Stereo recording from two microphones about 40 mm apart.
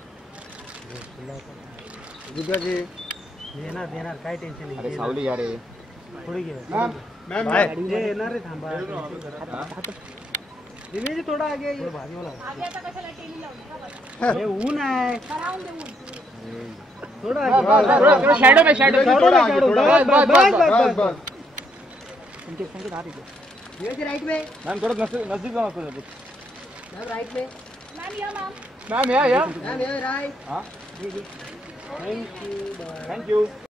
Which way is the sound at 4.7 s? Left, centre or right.
Centre.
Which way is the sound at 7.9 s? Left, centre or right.
Centre.